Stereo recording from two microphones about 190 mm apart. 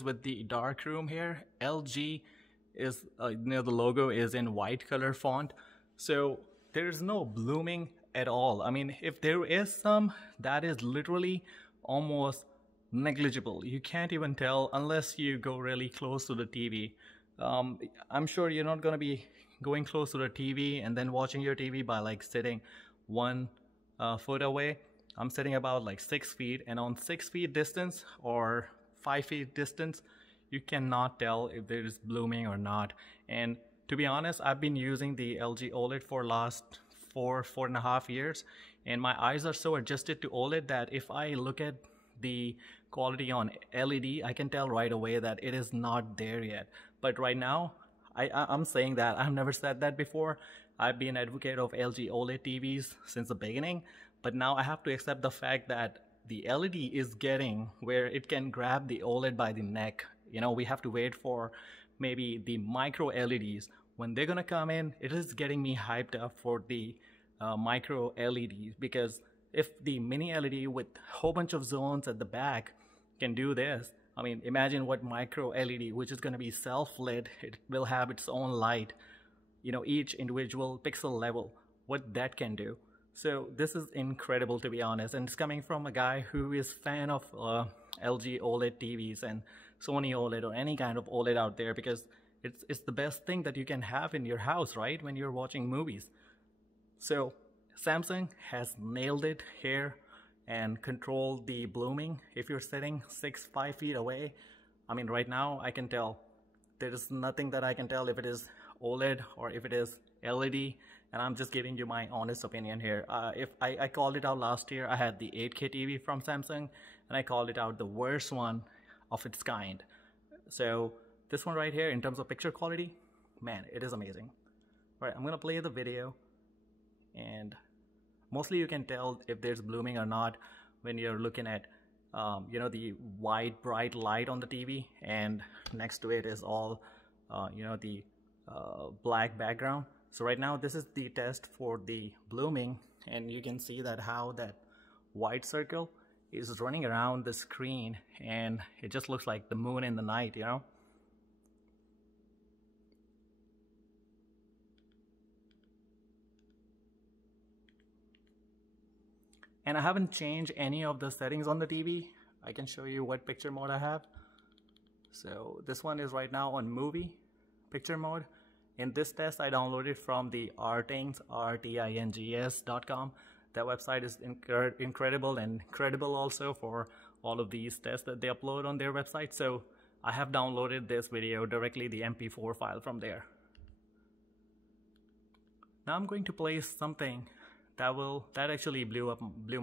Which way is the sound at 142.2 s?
15° right (ahead or behind).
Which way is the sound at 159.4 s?
10° right (ahead or behind).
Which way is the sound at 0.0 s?
5° left (ahead or behind).